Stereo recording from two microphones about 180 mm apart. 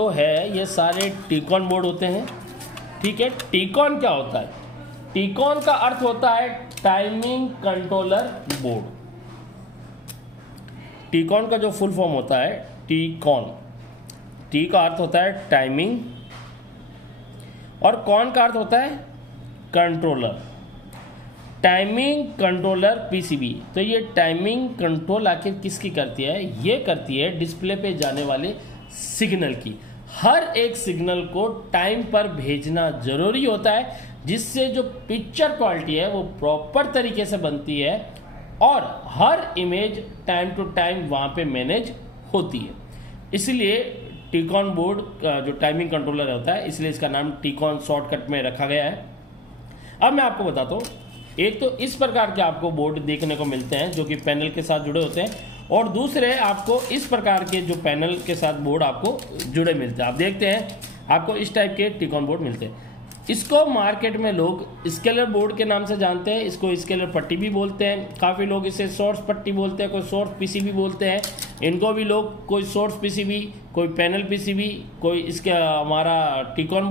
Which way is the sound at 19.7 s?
45° left (ahead or behind).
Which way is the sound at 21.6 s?
50° left (ahead or behind).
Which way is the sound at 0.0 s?
40° left (ahead or behind).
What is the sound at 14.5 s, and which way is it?
Speech, 45° left (ahead or behind).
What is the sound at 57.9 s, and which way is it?
A woman's voice, 45° left (ahead or behind).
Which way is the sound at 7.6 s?
35° left (ahead or behind).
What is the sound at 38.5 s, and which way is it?
Speech, 40° left (ahead or behind).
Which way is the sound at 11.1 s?
45° left (ahead or behind).